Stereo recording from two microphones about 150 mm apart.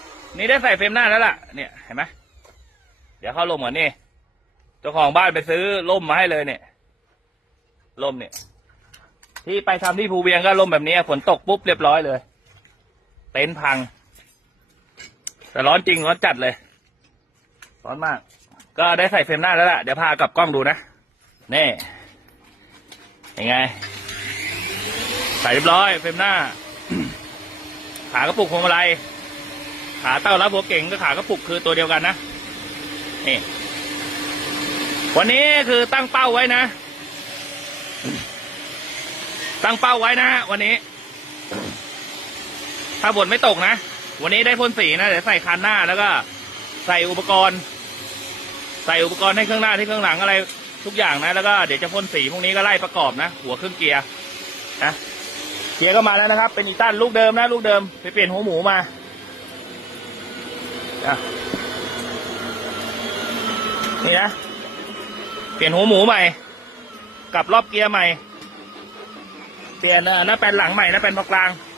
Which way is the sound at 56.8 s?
10° left (ahead or behind).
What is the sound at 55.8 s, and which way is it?
A man's voice, 25° left (ahead or behind).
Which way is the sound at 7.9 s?
5° left (ahead or behind).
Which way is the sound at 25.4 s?
5° left (ahead or behind).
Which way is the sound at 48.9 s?
Centre (ahead or behind).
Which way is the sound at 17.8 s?
15° right (ahead or behind).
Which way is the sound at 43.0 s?
Centre (ahead or behind).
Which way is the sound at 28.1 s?
5° left (ahead or behind).